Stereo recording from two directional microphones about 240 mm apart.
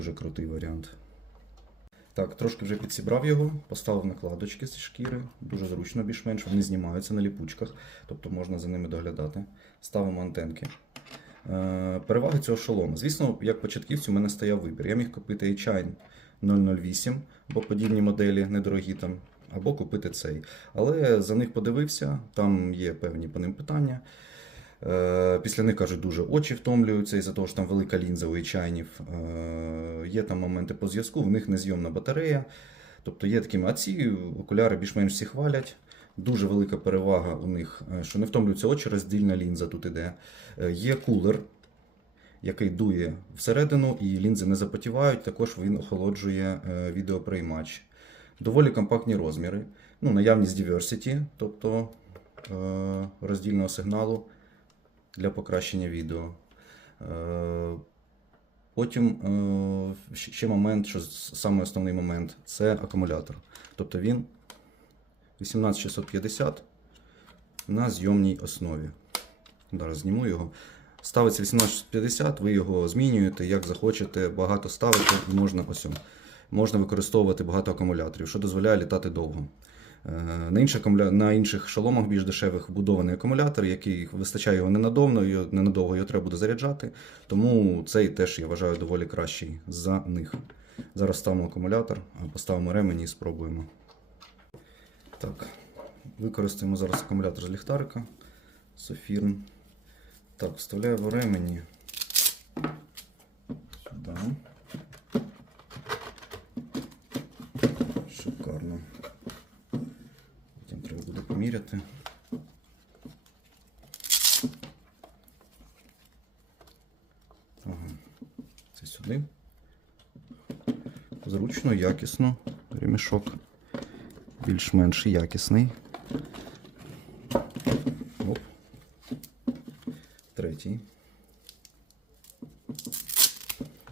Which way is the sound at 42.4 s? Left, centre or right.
Right.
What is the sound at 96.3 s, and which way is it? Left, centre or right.
Speech, right.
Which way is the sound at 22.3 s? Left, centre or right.
Right.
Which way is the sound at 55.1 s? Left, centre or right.
Right.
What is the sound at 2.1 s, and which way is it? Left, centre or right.
Speech, right.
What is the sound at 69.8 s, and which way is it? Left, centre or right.
Speech, right.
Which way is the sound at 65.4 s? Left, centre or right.
Right.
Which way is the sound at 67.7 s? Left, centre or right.
Right.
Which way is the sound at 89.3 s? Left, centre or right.
Right.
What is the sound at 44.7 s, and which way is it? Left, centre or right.
Speech, right.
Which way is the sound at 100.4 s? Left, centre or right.
Right.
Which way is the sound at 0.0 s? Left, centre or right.
Right.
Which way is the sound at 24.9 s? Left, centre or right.
Right.